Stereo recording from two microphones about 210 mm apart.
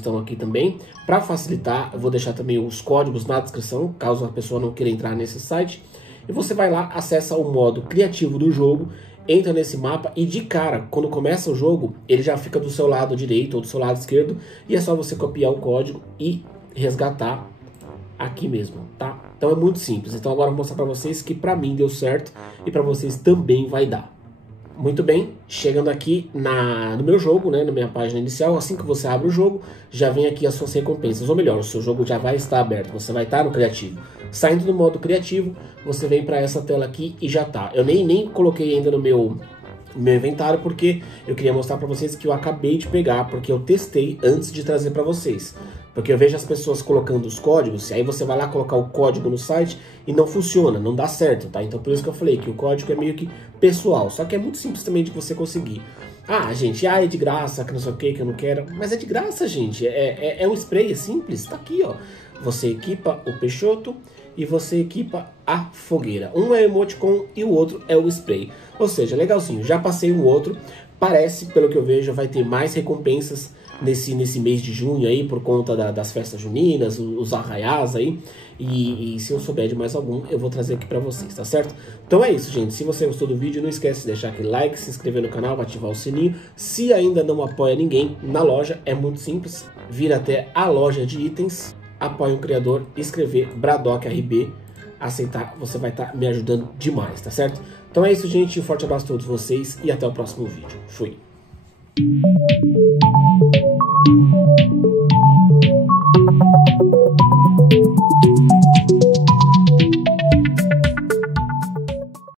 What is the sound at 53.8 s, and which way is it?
Speech, 25° right (ahead or behind).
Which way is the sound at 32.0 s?
25° left (ahead or behind).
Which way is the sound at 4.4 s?
5° left (ahead or behind).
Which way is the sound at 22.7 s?
5° left (ahead or behind).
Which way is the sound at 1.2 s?
5° left (ahead or behind).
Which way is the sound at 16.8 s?
25° left (ahead or behind).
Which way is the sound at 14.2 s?
5° left (ahead or behind).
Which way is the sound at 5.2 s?
25° left (ahead or behind).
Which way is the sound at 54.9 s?
5° left (ahead or behind).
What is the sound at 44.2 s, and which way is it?
Speech, 5° left (ahead or behind).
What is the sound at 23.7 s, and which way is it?
Speech, 25° left (ahead or behind).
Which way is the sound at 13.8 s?
20° left (ahead or behind).